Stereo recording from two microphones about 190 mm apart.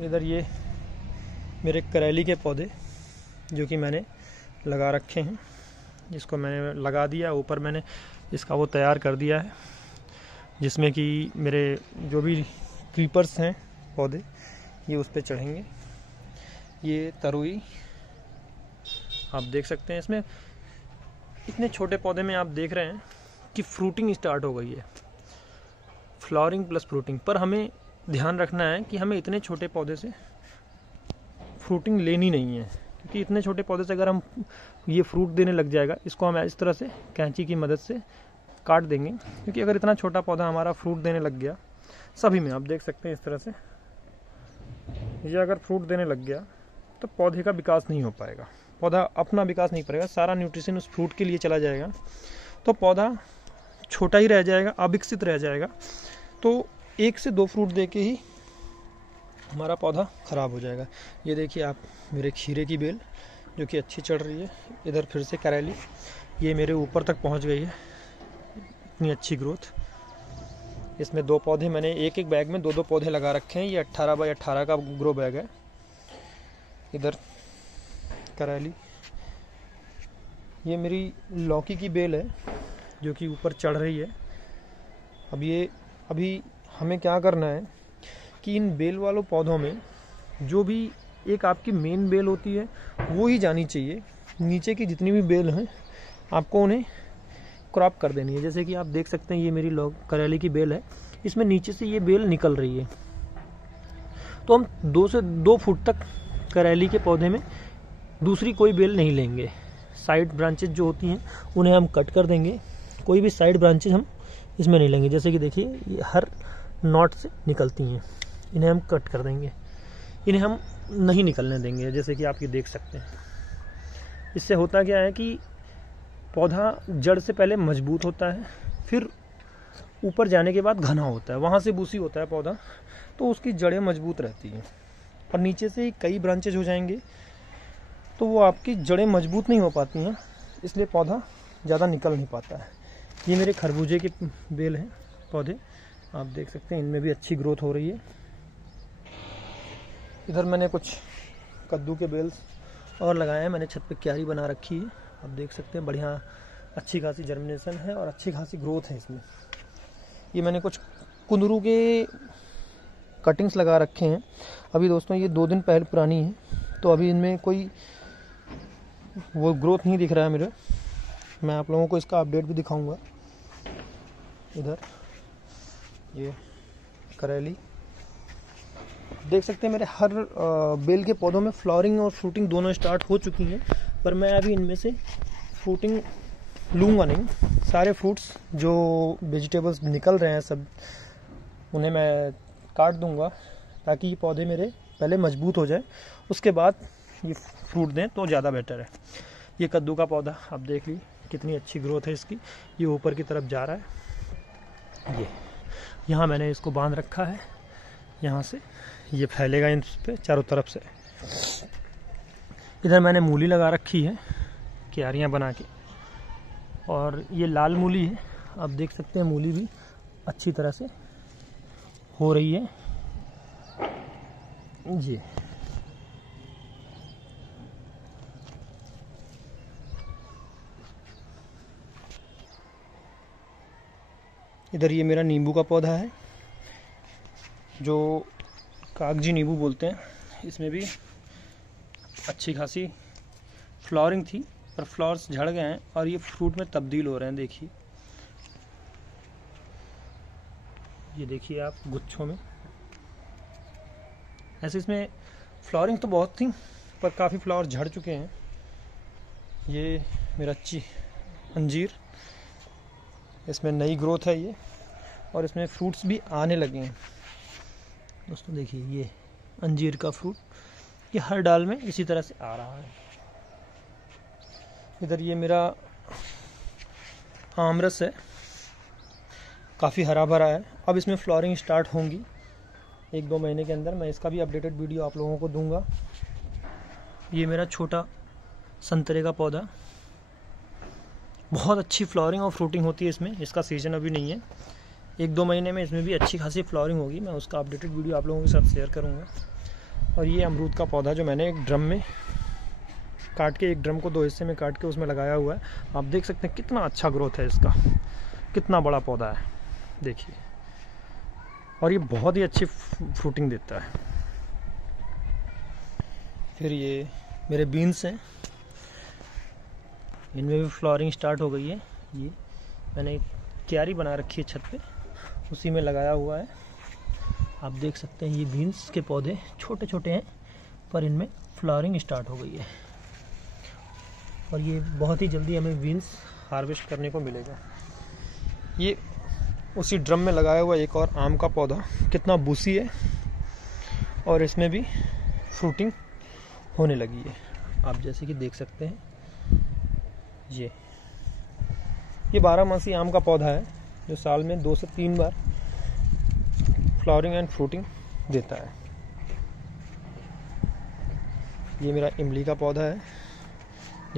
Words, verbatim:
इधर ये मेरे करेली के पौधे जो कि मैंने लगा रखे हैं, जिसको मैंने लगा दिया, ऊपर मैंने इसका वो तैयार कर दिया है, जिसमें कि मेरे जो भी क्रीपर्स हैं पौधे ये उस पर चढ़ेंगे। ये तरुई आप देख सकते हैं, इसमें इतने छोटे पौधे में आप देख रहे हैं कि फ्रूटिंग स्टार्ट हो गई है, फ्लावरिंग प्लस फ्रूटिंग। पर हमें ध्यान रखना है कि हमें इतने छोटे पौधे से फ्रूटिंग लेनी नहीं है, क्योंकि इतने छोटे पौधे से अगर हम ये फ्रूट देने लग जाएगा, इसको हम इस तरह से कैंची की मदद से काट देंगे, क्योंकि अगर इतना छोटा पौधा हमारा फ्रूट देने लग गया, सभी में आप देख सकते हैं इस तरह से ये अगर फ्रूट देने लग गया तो पौधे का विकास नहीं हो पाएगा, पौधा अपना विकास नहीं करेगा, सारा न्यूट्रिशन उस फ्रूट के लिए चला जाएगा, तो पौधा छोटा ही रह जाएगा, अविकसित रह जाएगा। तो एक से दो फ्रूट दे के ही हमारा पौधा ख़राब हो जाएगा। ये देखिए आप मेरे खीरे की बेल जो कि अच्छी चढ़ रही है, इधर फिर से करेली, ये मेरे ऊपर तक पहुंच गई है, इतनी अच्छी ग्रोथ। इसमें दो पौधे मैंने एक एक बैग में दो दो पौधे लगा रखे हैं, ये अट्ठारह बाई अट्ठारह का ग्रो बैग है। इधर करेली, ये मेरी लौकी की बेल है जो कि ऊपर चढ़ रही है। अब ये अभी हमें क्या करना है कि इन बेल वालों पौधों में जो भी एक आपकी मेन बेल होती है वो ही जानी चाहिए, नीचे की जितनी भी बेल हैं आपको उन्हें क्रॉप कर देनी है। जैसे कि आप देख सकते हैं ये मेरी लौ करेली की बेल है, इसमें नीचे से ये बेल निकल रही है, तो हम दो से दो फुट तक करेली के पौधे में दूसरी कोई बेल नहीं लेंगे। साइड ब्रांचेज जो होती हैं उन्हें हम कट कर देंगे, कोई भी साइड ब्रांचेज हम इसमें नहीं लेंगे। जैसे कि देखिए ये हर नॉट से निकलती हैं, इन्हें हम कट कर देंगे, इन्हें हम नहीं निकलने देंगे। जैसे कि आप ये देख सकते हैं, इससे होता क्या है कि पौधा जड़ से पहले मजबूत होता है, फिर ऊपर जाने के बाद घना होता है, वहाँ से बूसी होता है पौधा, तो उसकी जड़ें मजबूत रहती हैं। और नीचे से कई ब्रांचेज हो जाएंगे तो वो आपकी जड़ें मजबूत नहीं हो पाती हैं, इसलिए पौधा ज़्यादा निकल नहीं पाता है। ये मेरे खरबूजे के बेल हैं पौधे, आप देख सकते हैं इनमें भी अच्छी ग्रोथ हो रही है। इधर मैंने कुछ कद्दू के बेल्स और लगाए हैं, मैंने छत पे क्यारी बना रखी है, आप देख सकते हैं बढ़िया अच्छी खासी जर्मिनेशन है और अच्छी खासी ग्रोथ है इसमें। ये मैंने कुछ कुंदरू के कटिंग्स लगा रखे हैं, अभी दोस्तों ये दो दिन पहले पुरानी है, तो अभी इनमें कोई वो ग्रोथ नहीं दिख रहा है मेरे। मैं आप लोगों को इसका अपडेट भी दिखाऊंगा। इधर ये करेली देख सकते हैं, मेरे हर बेल के पौधों में फ्लावरिंग और फ्रूटिंग दोनों स्टार्ट हो चुकी हैं, पर मैं अभी इनमें से फ्रूटिंग लूँगा नहीं। सारे फ्रूट्स जो वेजिटेबल्स निकल रहे हैं सब उन्हें मैं काट दूंगा, ताकि ये पौधे मेरे पहले मजबूत हो जाए, उसके बाद ये फ्रूट दें तो ज़्यादा बेटर है। ये कद्दू का पौधा आप देख लीजिए कितनी अच्छी ग्रोथ है इसकी, ये ऊपर की तरफ जा रहा है। ये यहाँ मैंने इसको बांध रखा है, यहाँ से ये फैलेगा इन पे चारों तरफ से। इधर मैंने मूली लगा रखी है क्यारियाँ बना के, और ये लाल मूली है, आप देख सकते हैं मूली भी अच्छी तरह से हो रही है। ये इधर ये मेरा नींबू का पौधा है जो कागजी नींबू बोलते हैं, इसमें भी अच्छी खासी फ्लावरिंग थी पर फ्लावर्स झड़ गए हैं और ये फ्रूट में तब्दील हो रहे हैं। देखिए ये देखिए आप गुच्छों में, ऐसे इसमें फ्लावरिंग तो बहुत थी पर काफ़ी फ्लावर झड़ चुके हैं। ये मेरा ची अंजीर, इसमें नई ग्रोथ है ये, और इसमें फ्रूट्स भी आने लगे हैं दोस्तों। देखिए ये अंजीर का फ्रूट, ये हर डाल में इसी तरह से आ रहा है। इधर ये मेरा आमरस है, काफ़ी हरा भरा है, अब इसमें फ्लावरिंग स्टार्ट होंगी एक दो महीने के अंदर। मैं इसका भी अपडेटेड वीडियो आप लोगों को दूंगा। ये मेरा छोटा संतरे का पौधा, बहुत अच्छी फ्लावरिंग और फ्रूटिंग होती है इसमें, इसका सीजन अभी नहीं है, एक दो महीने में इसमें भी अच्छी खासी फ्लावरिंग होगी। मैं उसका अपडेटेड वीडियो आप लोगों के साथ शेयर करूंगा। और ये अमरूद का पौधा जो मैंने एक ड्रम में काट के, एक ड्रम को दो हिस्से में काट के उसमें लगाया हुआ है, आप देख सकते हैं कितना अच्छा ग्रोथ है इसका, कितना बड़ा पौधा है देखिए, और ये बहुत ही अच्छी फ्रूटिंग देता है। फिर ये मेरे बीन्स हैं, इनमें भी फ्लावरिंग स्टार्ट हो गई है। ये मैंने एक क्यारी बना रखी है छत पे, उसी में लगाया हुआ है। आप देख सकते हैं ये बीन्स के पौधे छोटे छोटे हैं पर इनमें फ्लावरिंग स्टार्ट हो गई है, और ये बहुत ही जल्दी हमें बीन्स हार्वेस्ट करने को मिलेगा। ये उसी ड्रम में लगाया हुआ एक और आम का पौधा, कितना बूसी है, और इसमें भी फ्रूटिंग होने लगी है, आप जैसे कि देख सकते हैं। ये ये बारहमासी आम का पौधा है जो साल में दो से तीन बार फ्लावरिंग एंड फ्रूटिंग देता है। ये मेरा इमली का पौधा है,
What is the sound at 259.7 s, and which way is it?
Speech, 5° right (ahead or behind).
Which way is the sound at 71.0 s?
5° right (ahead or behind).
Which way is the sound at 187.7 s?
5° right (ahead or behind).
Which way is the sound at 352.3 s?
10° left (ahead or behind).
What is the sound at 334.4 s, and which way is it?
Speech, 15° right (ahead or behind).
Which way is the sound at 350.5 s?
10° left (ahead or behind).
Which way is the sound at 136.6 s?
Centre (ahead or behind).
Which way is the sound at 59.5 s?
5° right (ahead or behind).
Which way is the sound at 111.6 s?
30° right (ahead or behind).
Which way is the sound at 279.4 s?
Centre (ahead or behind).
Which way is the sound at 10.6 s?
Centre (ahead or behind).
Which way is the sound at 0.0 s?
25° left (ahead or behind).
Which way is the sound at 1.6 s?
20° left (ahead or behind).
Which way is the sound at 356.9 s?
5° left (ahead or behind).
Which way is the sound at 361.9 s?
Centre (ahead or behind).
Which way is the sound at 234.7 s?
Centre (ahead or behind).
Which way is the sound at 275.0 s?
15° right (ahead or behind).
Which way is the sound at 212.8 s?
20° right (ahead or behind).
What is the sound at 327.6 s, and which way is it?
Speech, 5° right (ahead or behind).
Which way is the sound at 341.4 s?
5° left (ahead or behind).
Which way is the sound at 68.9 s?
Centre (ahead or behind).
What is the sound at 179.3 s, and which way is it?
Speech, 10° left (ahead or behind).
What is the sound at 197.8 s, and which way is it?
Speech, centre (ahead or behind).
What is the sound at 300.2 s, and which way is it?
Speech, 5° right (ahead or behind).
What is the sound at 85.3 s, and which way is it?
Speech, centre (ahead or behind).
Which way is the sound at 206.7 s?
10° left (ahead or behind).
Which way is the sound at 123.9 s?
10° left (ahead or behind).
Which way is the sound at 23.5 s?
Centre (ahead or behind).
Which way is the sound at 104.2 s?
5° right (ahead or behind).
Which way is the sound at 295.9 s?
Centre (ahead or behind).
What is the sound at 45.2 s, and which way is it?
Speech, 10° left (ahead or behind).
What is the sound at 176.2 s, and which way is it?
Speech, centre (ahead or behind).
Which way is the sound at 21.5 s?
Centre (ahead or behind).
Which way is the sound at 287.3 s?
5° right (ahead or behind).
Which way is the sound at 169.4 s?
10° right (ahead or behind).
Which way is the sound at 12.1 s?
25° left (ahead or behind).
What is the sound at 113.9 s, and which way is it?
Speech, 35° right (ahead or behind).